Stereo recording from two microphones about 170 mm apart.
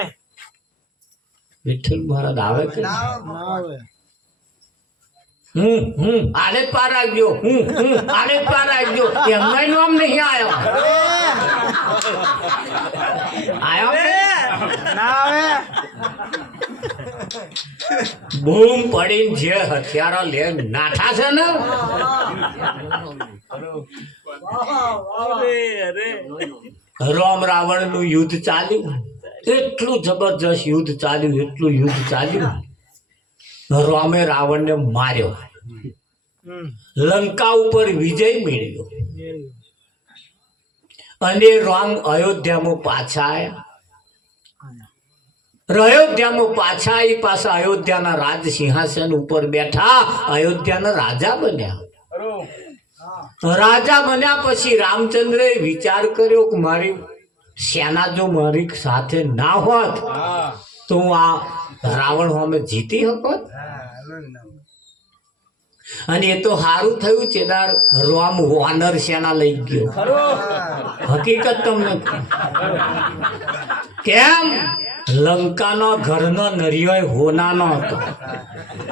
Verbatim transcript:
વિઠ્ઠલ મહારાજ આવે કે ના આવે હું હું આલે પાર આવ્યો હું હું આલે પાર આવ્યો એમના નામ નહીં આવ્યો આવ્યો ના આવે બૂમ પડીને જે હથિયારો લે નાઠા છે ને રામ રાવણ નું યુદ્ધ ચાલ્યું એટલું જબરજસ્ત યુદ્ધ ચાલ્યું એટલું યુદ્ધ ચાલ્યું રામે રાવણ ને માર્યો લંકા ઉપર વિજય મેળવ્યો અને રામ અયોધ્યામાં પાછા આવ્યા અયોધ્યામાં પાછા આવી પાછા અયોધ્યાના રાજ સિંહાસન ઉપર બેઠા અયોધ્યાના રાજા બન્યા રાજા બન્યા પછી રામચંદ્રએ વિચાર કર્યો કે મારી સેના જો મારી સાથે ના હોત તો હું આ રાવણ સામે જીતી શકત અને એ તો સારું થયું છે રામ વાનર સેના લઈ ગયો હકીકત તમને કેમ લંકાનો ઘરનો નરિયો હોનાનો હતો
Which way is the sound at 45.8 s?
50° right (ahead or behind).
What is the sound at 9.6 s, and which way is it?
A man's voice, 50° right (ahead or behind).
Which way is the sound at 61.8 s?
50° right (ahead or behind).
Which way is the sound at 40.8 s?
50° right (ahead or behind).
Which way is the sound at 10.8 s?
20° right (ahead or behind).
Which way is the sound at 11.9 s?
65° left (ahead or behind).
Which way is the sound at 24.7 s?
85° left.